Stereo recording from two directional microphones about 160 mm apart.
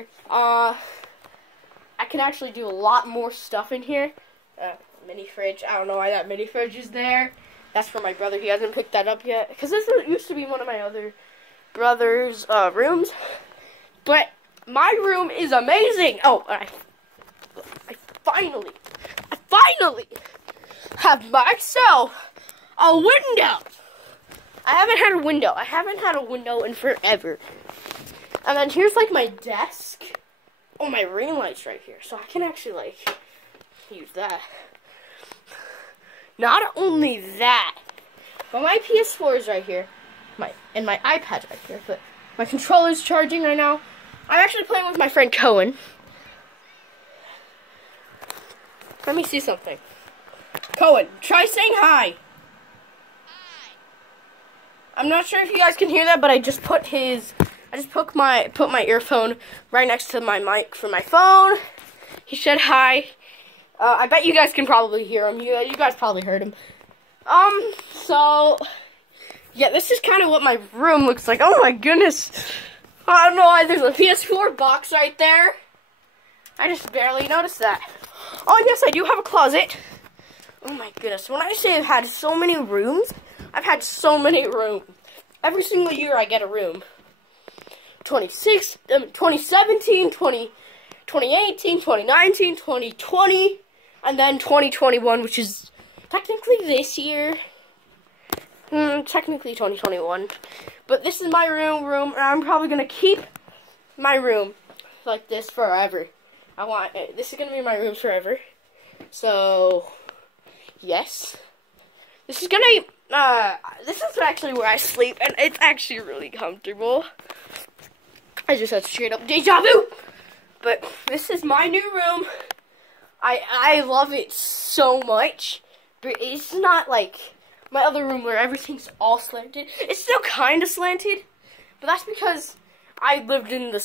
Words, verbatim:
Uh, I can actually do a lot more stuff in here. Uh, mini fridge. I don't know why that mini fridge is there. That's for my brother. He hasn't picked that up yet. Because this used to be one of my other brother's uh, rooms. But my room is amazing. Oh, I, I finally, I finally have myself a window. I haven't had a window. I haven't had a window in forever. And then here's like my desk. Oh, my ring light's right here. So I can actually like use that. Not only that, but my P S four is right here. My and my iPad's right here. But my controller's charging right now. I'm actually playing with my friend Cohen. Let me see something. Cohen, try saying hi. Hi. I'm not sure if you guys can hear that, but I just put his I just put my put my earphone right next to my mic for my phone. He said hi. Uh, I bet you guys can probably hear him. You you guys probably heard him. Um, so yeah, this is kind of what my room looks like. Oh my goodness. I don't know why there's a P S four box right there. I just barely noticed that. Oh yes, I do have a closet. Oh my goodness. When I say I've had so many rooms, I've had so many rooms. Every single year I get a room. twenty-six, twenty seventeen, twenty, twenty eighteen, twenty nineteen, twenty twenty, and then twenty twenty-one, which is technically this year. Hmm, technically twenty twenty-one. But this is my room, room, and I'm probably going to keep my room like this forever. I want it. This is going to be my room forever. So, yes. This is going to, uh, this is actually where I sleep, and it's actually really comfortable. I just had straight up deja vu. But this is my new room. I, I love it so much. But it's not like my other room where everything's all slanted. It's still kind of slanted, but that's because I lived in the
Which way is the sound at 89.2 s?
15° left (ahead or behind).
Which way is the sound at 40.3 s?
5° right (ahead or behind).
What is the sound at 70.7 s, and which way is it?
A woman's voice, 5° right (ahead or behind).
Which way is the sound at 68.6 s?
40° left (ahead or behind).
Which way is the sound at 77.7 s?
5° right (ahead or behind).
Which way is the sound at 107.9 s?
40° left (ahead or behind).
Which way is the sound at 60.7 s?
25° left (ahead or behind).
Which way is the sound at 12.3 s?
25° left (ahead or behind).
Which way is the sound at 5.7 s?
45° right (ahead or behind).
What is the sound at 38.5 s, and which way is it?
Speech, 40° right (ahead or behind).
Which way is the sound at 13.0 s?
40° left (ahead or behind).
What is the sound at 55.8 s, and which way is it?
Speech, 10° right (ahead or behind).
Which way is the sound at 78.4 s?
25° right (ahead or behind).